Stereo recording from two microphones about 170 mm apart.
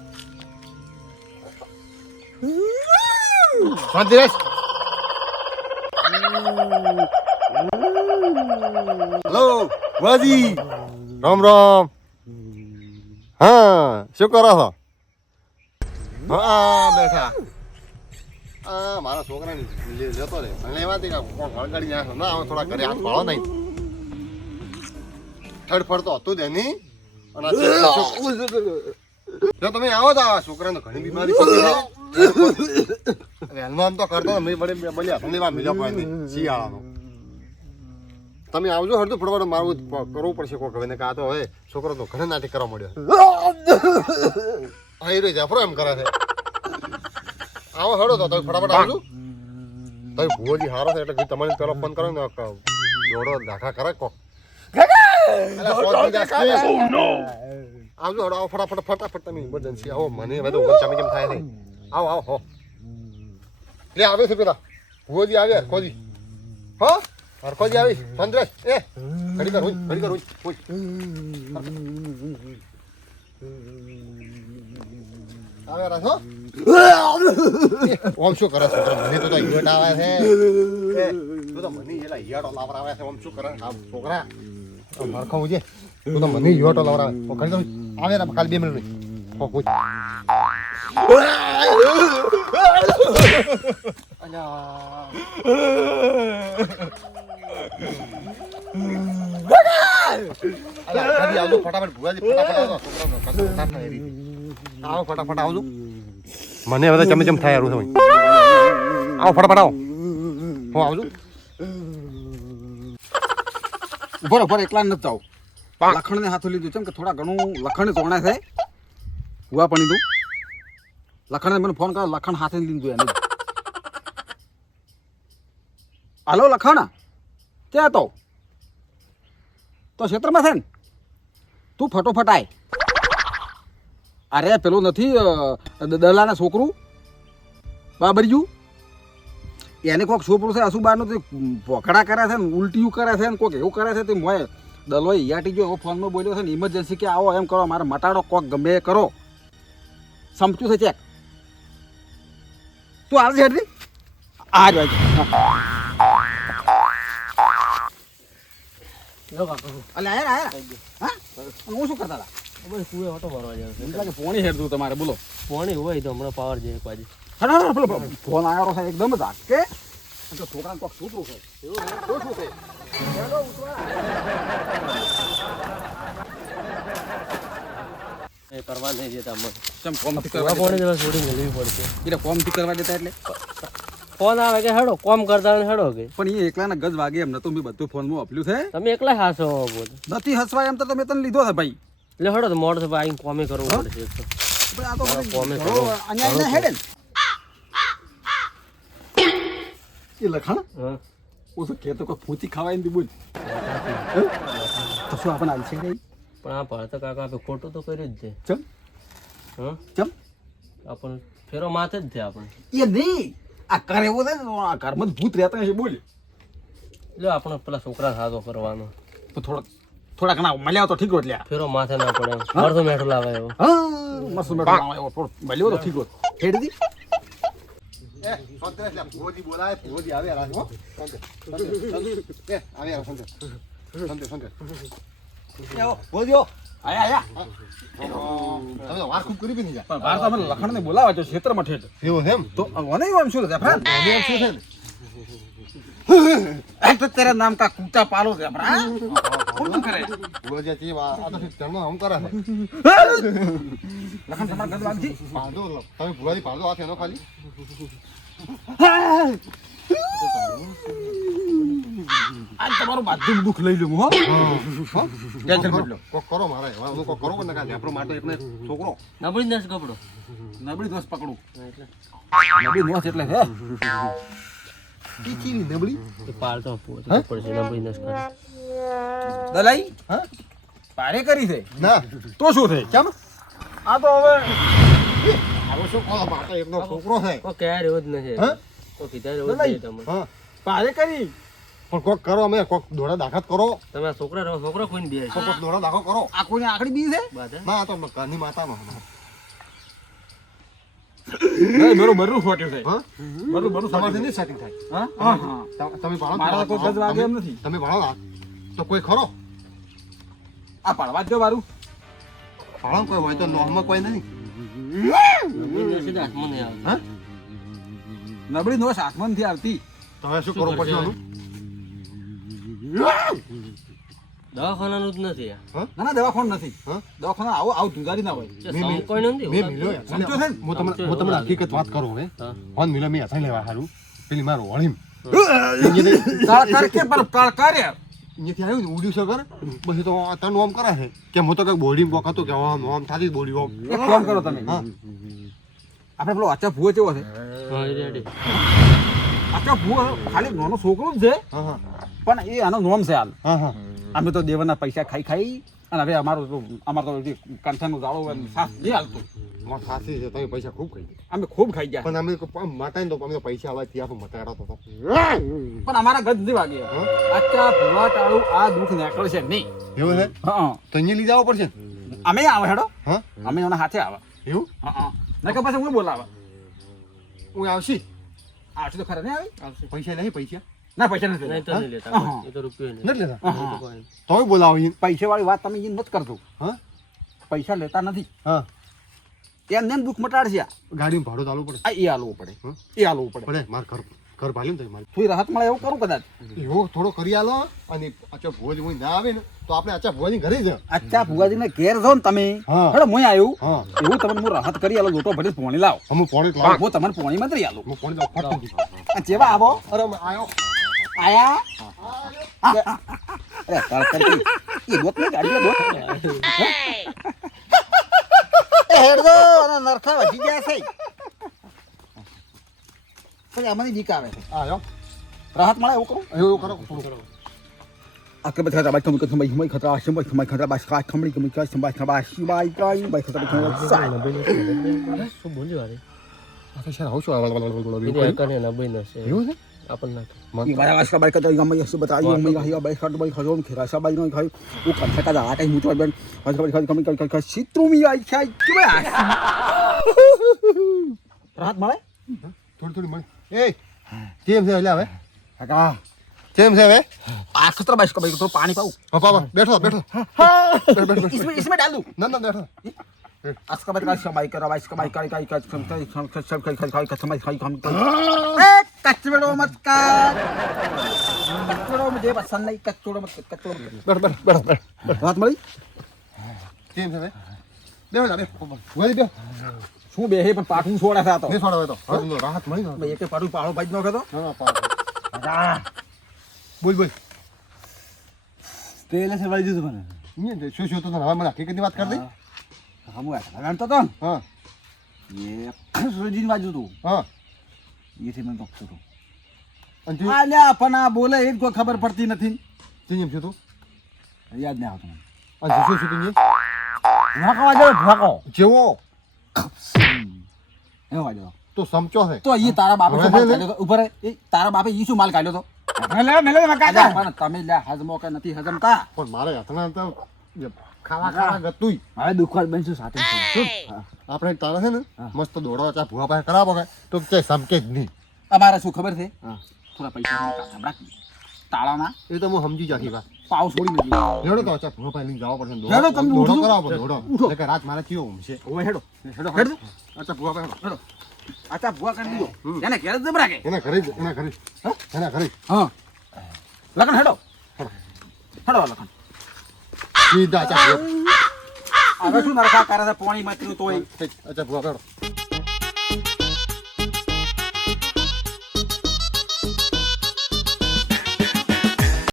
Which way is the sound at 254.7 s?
20° left (ahead or behind).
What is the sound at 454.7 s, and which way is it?
A man's voice, 20° left (ahead or behind).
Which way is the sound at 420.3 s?
5° left (ahead or behind).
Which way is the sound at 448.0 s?
5° left (ahead or behind).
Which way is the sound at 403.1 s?
20° left (ahead or behind).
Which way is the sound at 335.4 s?
20° right (ahead or behind).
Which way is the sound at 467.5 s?
15° left (ahead or behind).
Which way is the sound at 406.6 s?
Centre (ahead or behind).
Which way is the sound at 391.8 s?
Centre (ahead or behind).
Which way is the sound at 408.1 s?
Centre (ahead or behind).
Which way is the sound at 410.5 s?
Centre (ahead or behind).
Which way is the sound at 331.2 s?
30° left (ahead or behind).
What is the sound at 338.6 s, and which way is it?
Speech, 35° left (ahead or behind).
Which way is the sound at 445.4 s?
Centre (ahead or behind).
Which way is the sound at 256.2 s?
35° left (ahead or behind).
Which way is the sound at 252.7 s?
10° left (ahead or behind).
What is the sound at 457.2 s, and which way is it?
A man's voice, 35° left (ahead or behind).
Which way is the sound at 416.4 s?
Centre (ahead or behind).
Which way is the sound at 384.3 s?
50° left (ahead or behind).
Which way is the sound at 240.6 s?
20° left (ahead or behind).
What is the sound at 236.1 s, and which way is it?
Speech, 65° left (ahead or behind).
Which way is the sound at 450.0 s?
30° left (ahead or behind).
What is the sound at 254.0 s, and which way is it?
Speech, centre (ahead or behind).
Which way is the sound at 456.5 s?
60° left (ahead or behind).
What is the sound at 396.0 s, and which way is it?
Speech, 5° left (ahead or behind).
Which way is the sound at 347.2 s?
20° right (ahead or behind).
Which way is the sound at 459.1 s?
40° left (ahead or behind).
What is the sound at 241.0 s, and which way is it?
Speech, centre (ahead or behind).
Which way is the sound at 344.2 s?
15° left (ahead or behind).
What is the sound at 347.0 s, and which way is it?
Speech, centre (ahead or behind).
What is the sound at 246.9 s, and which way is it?
Speech, centre (ahead or behind).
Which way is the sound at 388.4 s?
40° left (ahead or behind).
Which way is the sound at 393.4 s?
55° left (ahead or behind).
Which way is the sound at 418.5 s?
30° left (ahead or behind).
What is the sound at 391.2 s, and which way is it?
Speech, 50° left (ahead or behind).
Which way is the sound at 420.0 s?
40° left (ahead or behind).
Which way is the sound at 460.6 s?
30° left (ahead or behind).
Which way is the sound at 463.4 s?
25° left (ahead or behind).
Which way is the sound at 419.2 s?
20° left (ahead or behind).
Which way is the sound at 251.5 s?
30° left (ahead or behind).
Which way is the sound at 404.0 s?
Centre (ahead or behind).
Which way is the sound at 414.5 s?
5° right (ahead or behind).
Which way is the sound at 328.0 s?
20° left (ahead or behind).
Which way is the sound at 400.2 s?
30° left (ahead or behind).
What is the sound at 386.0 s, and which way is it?
Speech, 20° left (ahead or behind).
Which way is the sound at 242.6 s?
Centre (ahead or behind).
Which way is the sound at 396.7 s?
35° left (ahead or behind).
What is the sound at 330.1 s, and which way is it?
Speech, 15° left (ahead or behind).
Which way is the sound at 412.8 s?
15° right (ahead or behind).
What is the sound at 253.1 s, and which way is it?
A man's voice, 25° left (ahead or behind).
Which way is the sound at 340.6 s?
35° left (ahead or behind).